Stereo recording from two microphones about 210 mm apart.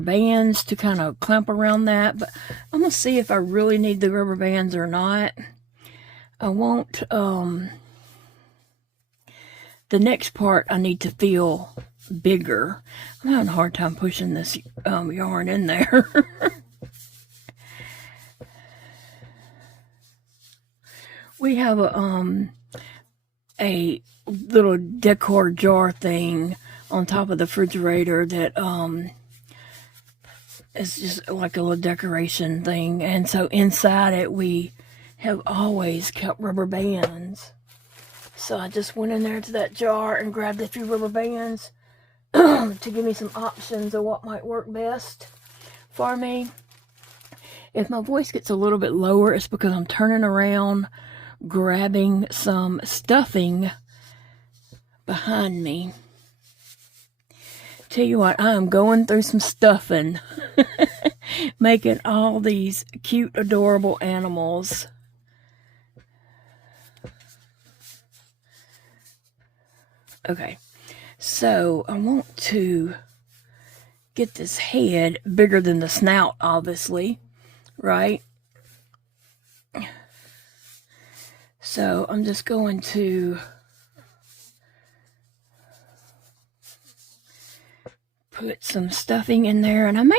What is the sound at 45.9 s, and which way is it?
Speech, centre (ahead or behind).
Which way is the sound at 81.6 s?
50° right (ahead or behind).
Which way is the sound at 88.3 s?
35° right (ahead or behind).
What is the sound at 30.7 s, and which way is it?
Speech, 35° right (ahead or behind).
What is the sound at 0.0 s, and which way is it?
Speech, 30° right (ahead or behind).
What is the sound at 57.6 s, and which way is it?
Speech, 30° right (ahead or behind).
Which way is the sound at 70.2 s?
35° right (ahead or behind).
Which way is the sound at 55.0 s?
30° right (ahead or behind).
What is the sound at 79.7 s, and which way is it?
Throat clearing, 45° right (ahead or behind).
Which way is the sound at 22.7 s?
35° right (ahead or behind).